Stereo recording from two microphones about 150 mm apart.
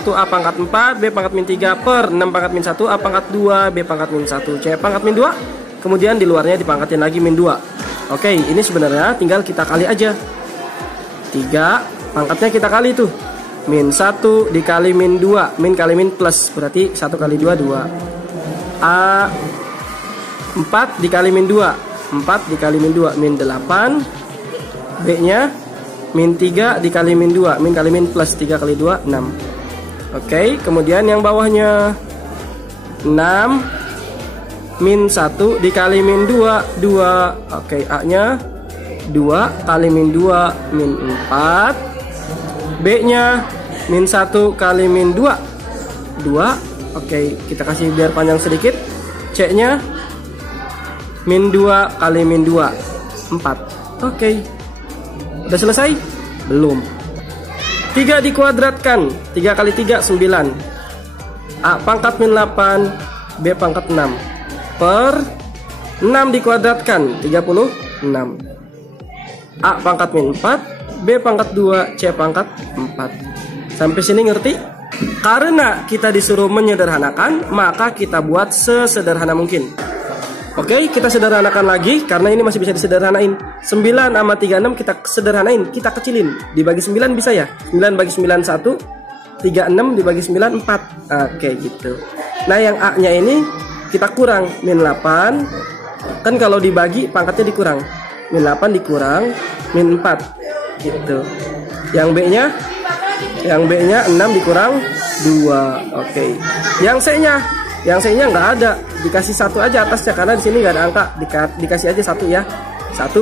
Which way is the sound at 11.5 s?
10° left (ahead or behind).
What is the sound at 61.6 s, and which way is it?
Speech, 5° left (ahead or behind).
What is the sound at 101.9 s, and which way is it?
Speech, 20° left (ahead or behind).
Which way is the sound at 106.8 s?
15° left (ahead or behind).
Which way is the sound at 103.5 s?
20° left (ahead or behind).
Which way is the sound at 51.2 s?
10° left (ahead or behind).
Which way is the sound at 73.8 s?
10° left (ahead or behind).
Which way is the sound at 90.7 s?
20° left (ahead or behind).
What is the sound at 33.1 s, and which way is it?
Speech, 5° left (ahead or behind).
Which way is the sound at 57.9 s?
5° left (ahead or behind).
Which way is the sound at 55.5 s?
10° left (ahead or behind).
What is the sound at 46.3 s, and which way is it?
Speech, 5° left (ahead or behind).